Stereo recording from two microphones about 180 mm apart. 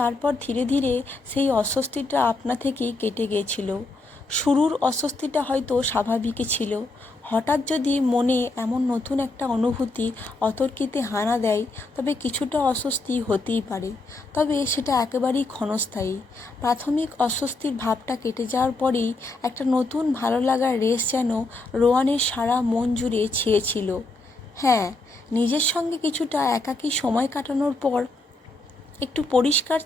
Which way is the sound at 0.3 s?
10° left (ahead or behind).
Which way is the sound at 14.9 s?
15° left (ahead or behind).